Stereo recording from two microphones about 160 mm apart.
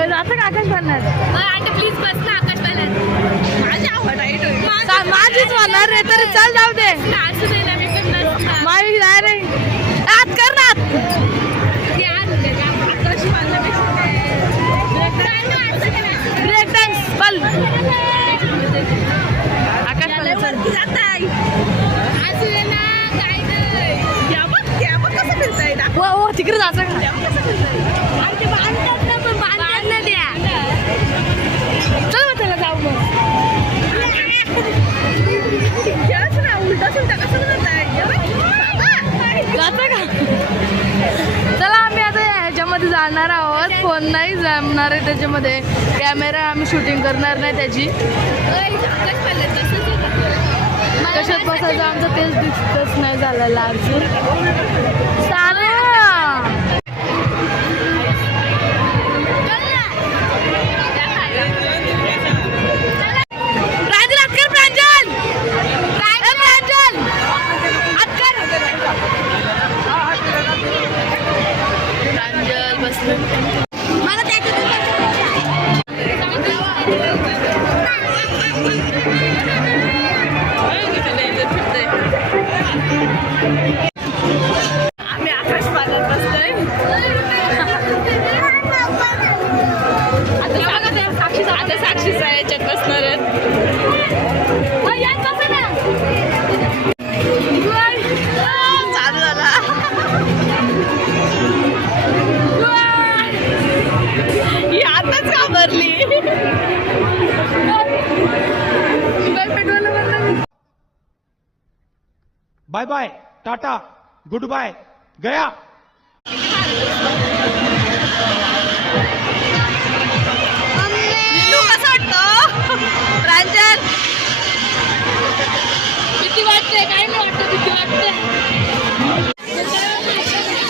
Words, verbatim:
असं का आकाश बनणार आंटी प्लीज बस ना आकाश बनणार माझी आवड आहे माझीच बनणार रे तर चल जाऊ दे असं नाही ना मी पण माझी नाही रे आत कर ना आकाश बनण्यापेक्षा ब्रेक डान्स बल आकाश बनवती जात आहे असं ना काय क्या बघ क्या बघ कसं फिरताय ना हो हो तिकडे जायचं कसं फिरताय आणि ते बांधतात ना पण बांधतात ना द्या चल मग त्याला जाऊ मग याच ना उलटा सुलटा कसं बनवताय जातं का चला आम्ही आता ह्याच्यामध्ये जाणार आहोत फोन नाही जमणार आहे त्याच्यामध्ये कॅमेरा आम्ही शूटिंग करणार नाही त्याची कशात बसायचं आमचं तेच डिस्कस नाही झालेलं अजून आम्ही आकाश पालत बसलोय आता साक्षी आता साक्षीचा याच्यात बसणार चालू झाला ही आताच घाबरली bye bye tata good bye गया कसं वाटतं प्रांजल किती वाटतंय काय नाही वाटतं किती वाटतंय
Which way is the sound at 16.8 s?
5° left (ahead or behind).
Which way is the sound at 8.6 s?
20° right (ahead or behind).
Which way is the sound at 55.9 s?
15° left (ahead or behind).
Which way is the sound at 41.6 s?
Centre (ahead or behind).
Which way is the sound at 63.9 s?
5° right (ahead or behind).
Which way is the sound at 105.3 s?
35° left (ahead or behind).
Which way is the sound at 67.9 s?
25° right (ahead or behind).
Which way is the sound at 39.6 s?
40° right (ahead or behind).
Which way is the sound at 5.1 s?
20° right (ahead or behind).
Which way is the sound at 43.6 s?
5° right (ahead or behind).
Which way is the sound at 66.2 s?
15° right (ahead or behind).